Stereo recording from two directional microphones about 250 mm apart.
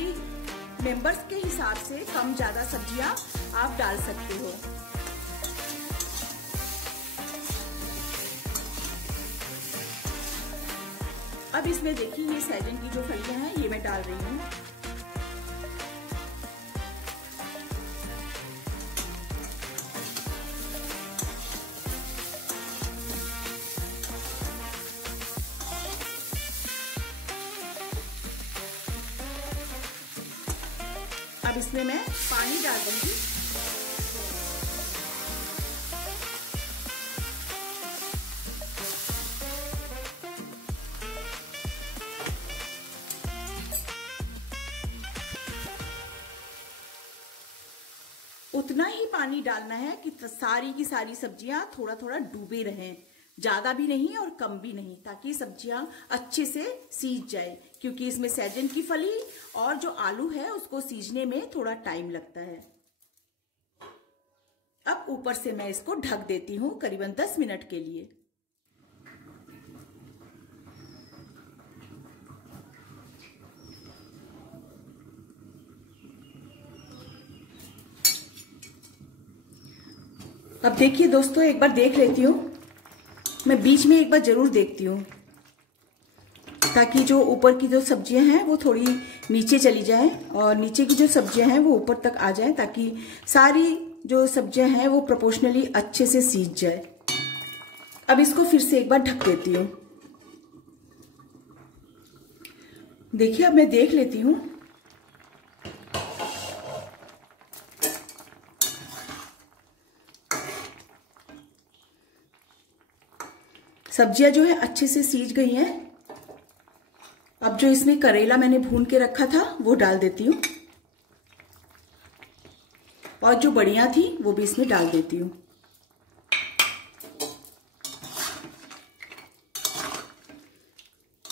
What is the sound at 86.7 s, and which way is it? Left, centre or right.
A woman's voice, left.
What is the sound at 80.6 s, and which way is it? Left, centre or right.
A woman's voice, left.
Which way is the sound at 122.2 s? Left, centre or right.
Centre.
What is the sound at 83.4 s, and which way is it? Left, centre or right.
A woman's voice, left.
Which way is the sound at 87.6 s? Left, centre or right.
Left.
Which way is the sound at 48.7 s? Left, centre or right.
Left.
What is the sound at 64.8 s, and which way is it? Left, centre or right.
A woman's voice, left.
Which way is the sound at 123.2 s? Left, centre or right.
Left.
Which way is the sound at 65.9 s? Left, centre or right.
Left.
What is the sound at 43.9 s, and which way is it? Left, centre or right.
Music, centre.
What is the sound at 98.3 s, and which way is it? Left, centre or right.
Speech, left.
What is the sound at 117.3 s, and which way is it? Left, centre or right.
A woman's voice, left.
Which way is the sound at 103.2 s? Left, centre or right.
Left.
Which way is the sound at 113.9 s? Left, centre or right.
Left.